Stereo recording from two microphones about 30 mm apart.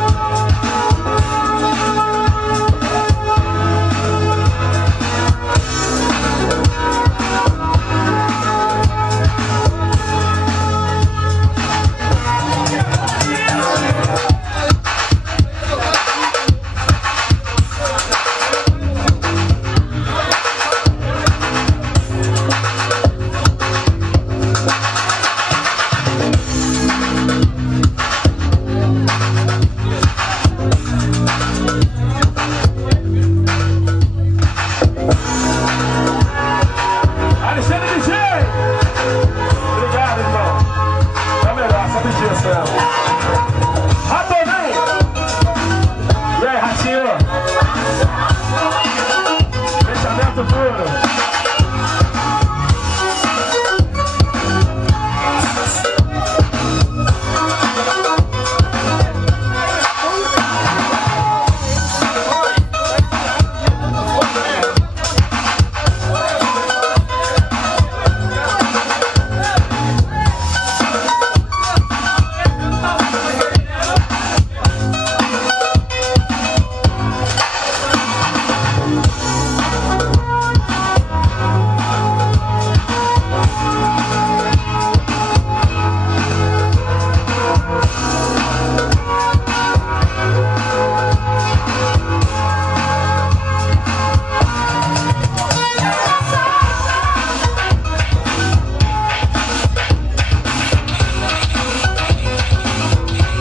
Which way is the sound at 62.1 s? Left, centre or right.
Left.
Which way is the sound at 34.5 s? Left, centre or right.
Left.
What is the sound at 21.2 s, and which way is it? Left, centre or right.
Music, left.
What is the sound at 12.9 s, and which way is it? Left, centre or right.
Music, left.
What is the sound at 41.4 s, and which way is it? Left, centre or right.
Music, left.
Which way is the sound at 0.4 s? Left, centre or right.
Left.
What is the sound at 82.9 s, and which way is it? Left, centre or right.
Music, left.